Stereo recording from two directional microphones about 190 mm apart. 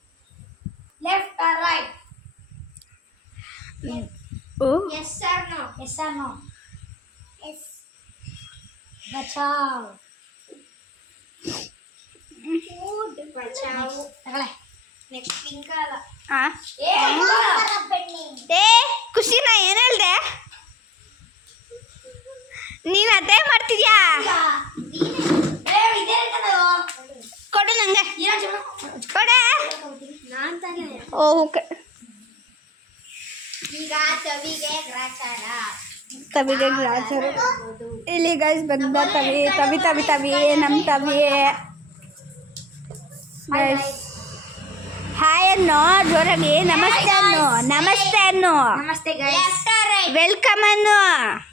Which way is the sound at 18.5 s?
Centre (ahead or behind).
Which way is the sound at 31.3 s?
35° right (ahead or behind).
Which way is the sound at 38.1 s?
20° right (ahead or behind).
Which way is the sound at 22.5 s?
10° right (ahead or behind).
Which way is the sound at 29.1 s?
15° right (ahead or behind).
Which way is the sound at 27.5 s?
30° right (ahead or behind).